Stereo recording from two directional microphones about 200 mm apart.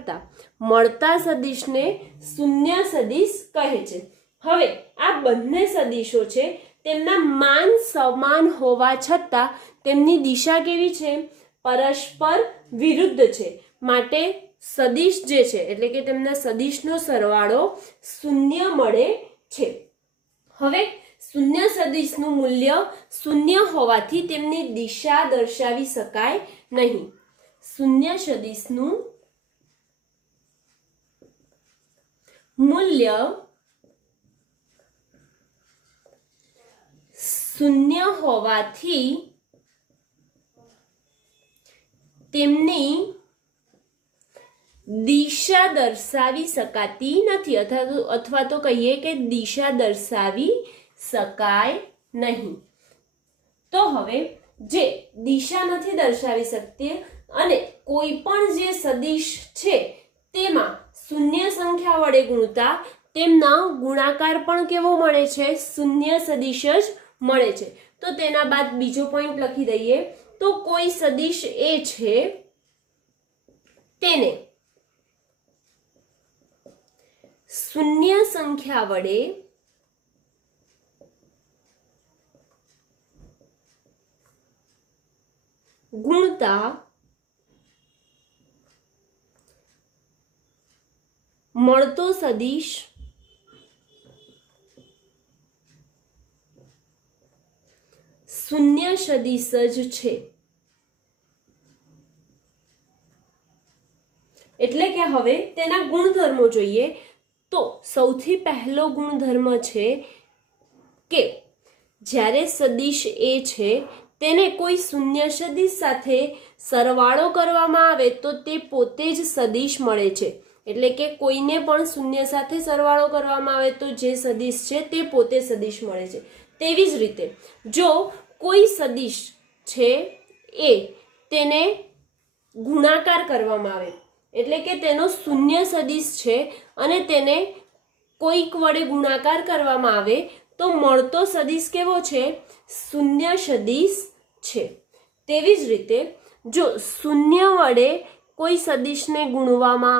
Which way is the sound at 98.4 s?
50° right (ahead or behind).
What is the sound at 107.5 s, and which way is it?
A woman's voice, 40° right (ahead or behind).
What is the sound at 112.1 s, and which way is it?
A woman's voice, 30° right (ahead or behind).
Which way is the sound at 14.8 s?
45° right (ahead or behind).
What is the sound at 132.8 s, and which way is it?
A woman's voice, 35° right (ahead or behind).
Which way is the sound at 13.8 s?
25° right (ahead or behind).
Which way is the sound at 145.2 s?
35° right (ahead or behind).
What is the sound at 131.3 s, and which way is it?
A woman's voice, 25° right (ahead or behind).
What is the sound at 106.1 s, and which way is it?
Speech, 30° right (ahead or behind).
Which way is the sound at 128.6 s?
35° right (ahead or behind).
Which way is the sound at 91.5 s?
35° right (ahead or behind).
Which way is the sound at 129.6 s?
30° right (ahead or behind).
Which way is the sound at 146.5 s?
10° right (ahead or behind).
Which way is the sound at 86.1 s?
35° right (ahead or behind).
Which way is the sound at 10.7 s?
30° right (ahead or behind).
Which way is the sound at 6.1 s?
25° right (ahead or behind).